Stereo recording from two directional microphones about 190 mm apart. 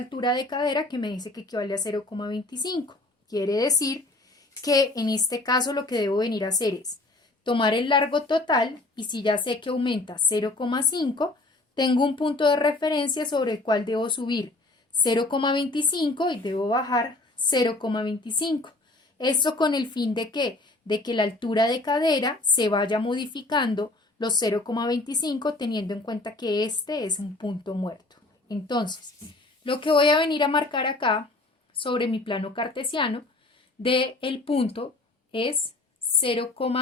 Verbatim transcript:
altura de cadera que me dice que equivale a cero coma veinticinco. Quiere decir que en este caso lo que debo venir a hacer es tomar el largo total y si ya sé que aumenta cero coma cinco, tengo un punto de referencia sobre el cual debo subir cero coma veinticinco y debo bajar cero coma veinticinco. Esto con el fin de que, de que la altura de cadera se vaya modificando los cero coma veinticinco teniendo en cuenta que este es un punto muerto. Entonces, lo que voy a venir a marcar acá sobre mi plano cartesiano del punto es cero coma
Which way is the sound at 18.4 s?
25° left (ahead or behind).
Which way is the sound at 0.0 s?
25° left (ahead or behind).